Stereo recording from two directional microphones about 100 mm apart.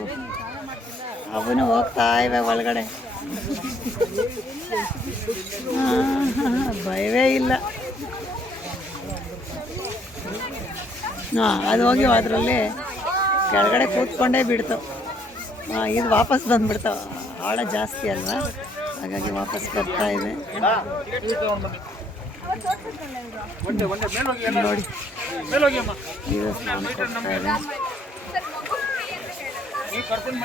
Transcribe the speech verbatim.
ಅವನು ಹೋಗ್ತಾ ಇವೆ ಒಳಗಡೆ, ಭಯವೇ ಇಲ್ಲ. ಹಾಂ ಅದು ಹೋಗಿ ಅದರಲ್ಲಿ ಕೆಳಗಡೆ ಕೂತ್ಕೊಂಡೇ ಬಿಡ್ತಾವೆ. ಹಾಂ ಇದು ವಾಪಸ್ ಬಂದುಬಿಡ್ತಾವೆ, ಆಳ ಜಾಸ್ತಿ ಅಲ್ವಾ, ಹಾಗಾಗಿ ವಾಪಸ್ ಬರ್ತಾ ಇದೆ. ನೋಡಿ ಇದು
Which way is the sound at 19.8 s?
Centre (ahead or behind).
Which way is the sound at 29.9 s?
5° right (ahead or behind).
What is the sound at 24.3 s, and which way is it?
Speech, 5° right (ahead or behind).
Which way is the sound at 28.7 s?
5° left (ahead or behind).